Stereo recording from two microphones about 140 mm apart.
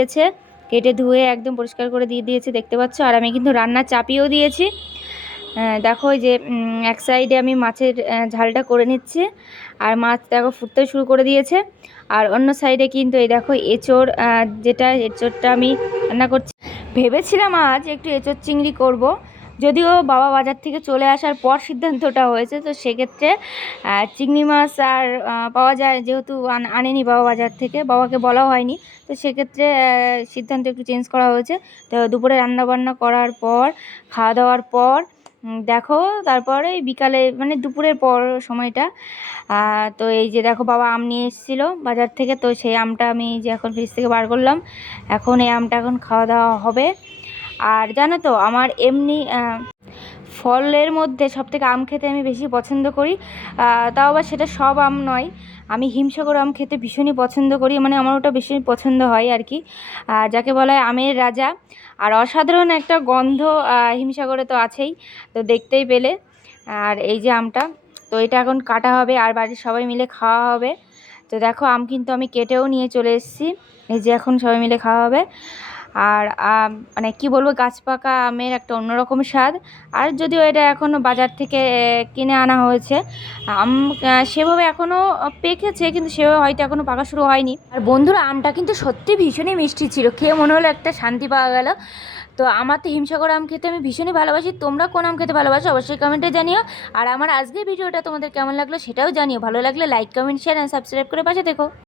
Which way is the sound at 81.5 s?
10° left (ahead or behind).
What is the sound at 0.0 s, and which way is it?
A woman's voice, centre (ahead or behind).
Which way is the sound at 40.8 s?
15° left (ahead or behind).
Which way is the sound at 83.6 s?
10° right (ahead or behind).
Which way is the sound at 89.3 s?
15° left (ahead or behind).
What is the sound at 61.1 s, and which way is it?
A woman's voice, 10° left (ahead or behind).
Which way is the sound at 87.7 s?
25° left (ahead or behind).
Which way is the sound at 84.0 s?
Centre (ahead or behind).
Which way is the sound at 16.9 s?
15° left (ahead or behind).